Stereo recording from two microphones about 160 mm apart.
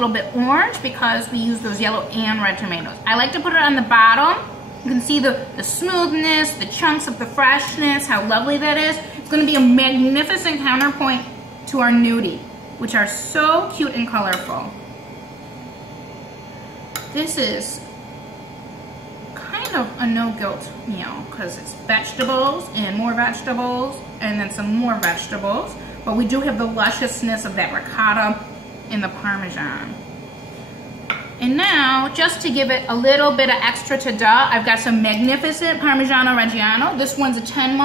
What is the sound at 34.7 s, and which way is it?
A woman's voice, 10° right (ahead or behind).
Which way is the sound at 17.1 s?
15° right (ahead or behind).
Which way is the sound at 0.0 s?
15° left (ahead or behind).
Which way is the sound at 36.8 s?
30° right (ahead or behind).